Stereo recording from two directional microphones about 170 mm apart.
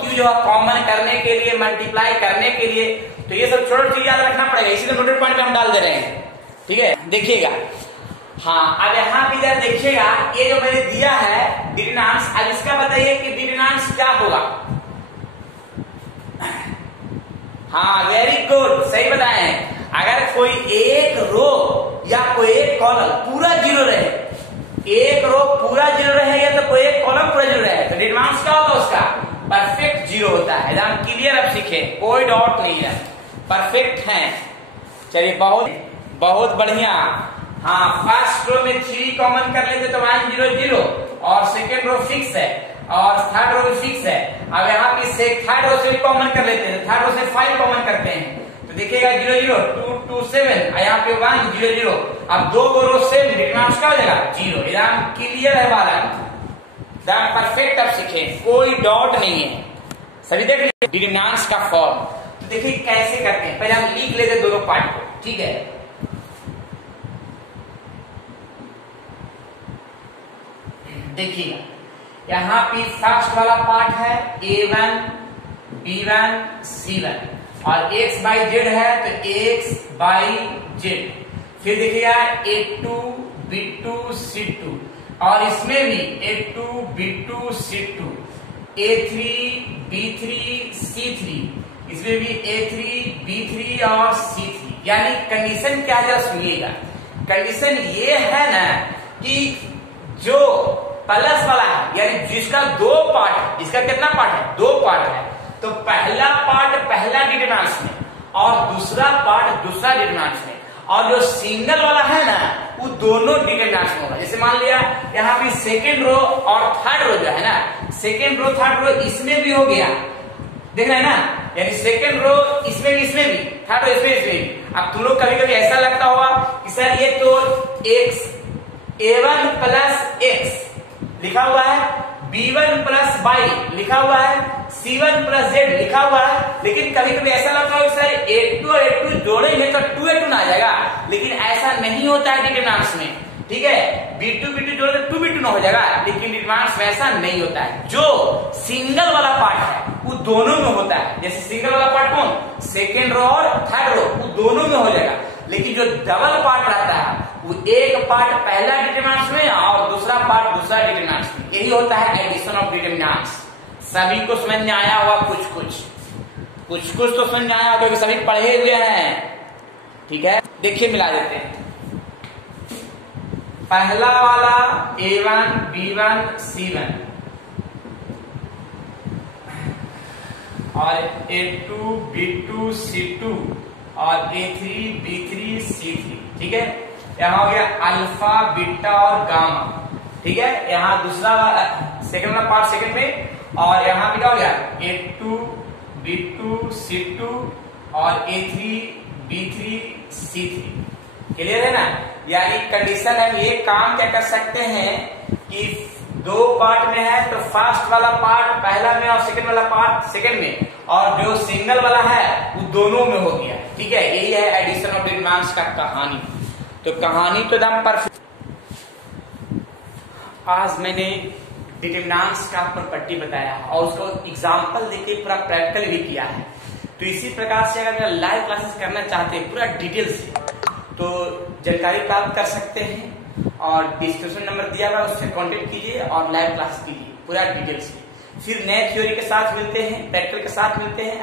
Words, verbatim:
जो कॉमन करने के लिए, मल्टीप्लाई करने के लिए, तो ये सब छोटी चीज याद रखना पड़ेगा, इसीलिए नोटेड पॉइंट पे हम डाल दे रहे हैं। ठीक है, देखिएगा। हाँ, अब यहाँ भी जरा देखिएगा, ये जो मैंने दिया है डिटरमिनेंट्स, अब इसका बताइए कि डिटरमिनेंट्स क्या होगा। हाँ, वेरी गुड, सही बताए हैं। अगर कोई एक रो या कोई एक कॉलम पूरा जीरो रहे, एक रो पूरा जीरो रहे या तो कोई एक कॉलम पूरा जीरो रहे, तो डिटरमिनेंट्स क्या होता है उसका? परफेक्ट जीरो होता है। एकदम क्लियर अब सीखे, कोई डाउट नहीं है, परफेक्ट है। चलिए, बहुत बहुत बढ़िया। हाँ, फर्स्ट रो में थ्री कॉमन कर लेते तो वन जीरो जीरो, और सेकेंड रो फिक्स है और थर्ड रो भी फिक्स है। अब यहाँ पे थर्ड रो से भी कॉमन कर लेते हैं, थर्ड रो से फाइव कॉमन करते हैं तो देखिएगा zero zero to to seven, यहाँ पे वन जीरो जीरो। अब दो रो सेम, डिटरमिनेंट्स क्या हो जाएगा? जीरो। एकदम क्लियर है बात, एकदम परफेक्ट अब सीखे, कोई डाउट नहीं है। सभी देख लीजिए डिटरमिनेंट्स का फॉर्म। तो देखिए कैसे करते हैं, पहले हम लिख लेते दोनों पार्ट को। ठीक है, देखिए यहाँ पे फर्स्ट वाला पार्ट है ए वन बी वन सी वन, और x बाई जेड है तो x बाई जेड। फिर देखिएगा ए to be to C to, और इसमें भी ए to be to C to, A three B three C three, इसमें भी ए थ्री बी थ्री और सी थ्री। यानी कंडीशन क्या है सुनिएगा, कंडीशन ये है ना कि जो प्लस वाला है, यानी जिसका दो पार्ट है, जिसका कितना पार्ट है? दो पार्ट है, तो पहला पार्ट पहला डिटरमिनेंट्स में और दूसरा पार्ट दूसरा डिटरमिनेंट्स में, और जो सिंगल वाला है ना वो दोनों डिटरमिनेंट्स में होगा। जैसे मान लिया यहाँ पे सेकेंड रो और थर्ड रो जो है ना, सेकेंड रो थर्ड रो इसमें भी हो गया, देख रहे हैं ना, यानी सेकेंड रो इसमें भी, इसमें भी, थर्ड रो इसमें इसमें भी। अब तुम लोग कभी कभी ऐसा लगता होगा कि सर ये तो एक्स ए वन प्लस एक्स लिखा हुआ है, बी वन प्लस बाई लिखा हुआ है, सी वन प्लस जेड लिखा हुआ है, लेकिन कभी कभी ऐसा लगता है सर ए टू और ए टू जोड़ेंगे तो टू ए टू ना आ जाएगा, लेकिन ऐसा नहीं होता है डिटरमिनेंट्स में। ठीक है, बी टू बी टू जोड़े तो टू बी टू ना हो जाएगा, लेकिन डिटरमिनेंट्स में ऐसा नहीं होता है। जो सिंगल वाला पार्ट है वो दोनों में होता है, जैसे सिंगल वाला पार्ट कौन? सेकेंड रो और थर्ड रो, वो दोनों में हो जाएगा। लेकिन जो डबल पार्ट रहता है वो एक पार्ट पहला डिटरमिनेंट्स में और दूसरा पार्ट दूसरा डिटरमिनेंट्स में, यही होता है एडिशन ऑफ डिटरमिनेंट्स। सभी को समझ में आया होगा, कुछ कुछ कुछ कुछ तो समझ में आया होगा क्योंकि सभी पढ़े हुए हैं। ठीक है, देखिए मिला देते हैं। पहला वाला ए वन बी वन सी वन और ए to be to C to और ए three B three C three. ठीक है, यहाँ हो गया अल्फा बीटा और गामा। ठीक है, यहाँ दूसरा सेकंड वाला पार्ट सेकंड में, और यहाँ पे क्या हो गया ए to be to C to और ए three B three C three. Clear है ना? यानी कंडीशन हम ये काम क्या कर सकते हैं कि दो पार्ट में है तो फर्स्ट वाला पार्ट पहला में और सेकंड वाला पार्ट सेकंड में, और जो सिंगल वाला है वो दोनों में हो गया। ठीक है, यही है एडिशन ऑफ डिटरमिनेंट्स का कहानी। तो कहानी तो एकदम परफेक्ट। आज मैंने डिटरमिनेंट्स का प्रॉपर्टी बताया और उसको एग्जांपल देके पूरा प्रैक्टिकल भी किया है। तो इसी प्रकार से अगर मेरा लाइव क्लासेस करना चाहते हैं पूरा डिटेल से तो जानकारी प्राप्त कर सकते हैं, और डिस्क्रिप्शन नंबर दिया हुआ है उससे कांटेक्ट कीजिए और लाइव क्लास कीजिए पूरा डिटेल से। फिर नए थ्योरी के साथ मिलते हैं, प्रैक्टिकल के साथ मिलते हैं।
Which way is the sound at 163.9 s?
5° right (ahead or behind).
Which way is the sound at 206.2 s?
10° left (ahead or behind).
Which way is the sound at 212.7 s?
10° left (ahead or behind).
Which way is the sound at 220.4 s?
10° left (ahead or behind).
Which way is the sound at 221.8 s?
15° right (ahead or behind).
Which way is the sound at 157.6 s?
20° right (ahead or behind).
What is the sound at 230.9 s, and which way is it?
A man's voice, 20° right (ahead or behind).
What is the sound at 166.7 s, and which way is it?
A man's voice, 25° left (ahead or behind).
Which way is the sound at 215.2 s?
25° left (ahead or behind).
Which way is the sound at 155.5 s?
20° right (ahead or behind).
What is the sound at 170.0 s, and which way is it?
Speech, 30° left (ahead or behind).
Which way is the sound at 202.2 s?
15° left (ahead or behind).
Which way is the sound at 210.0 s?
10° left (ahead or behind).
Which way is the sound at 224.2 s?
15° right (ahead or behind).